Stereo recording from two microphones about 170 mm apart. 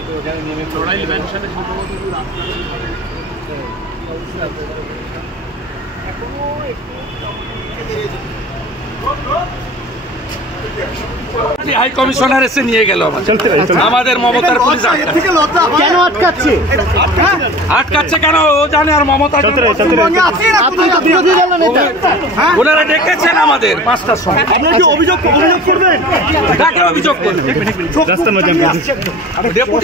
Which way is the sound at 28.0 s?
70° right (ahead or behind).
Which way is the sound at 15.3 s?
15° right (ahead or behind).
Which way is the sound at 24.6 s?
90° right.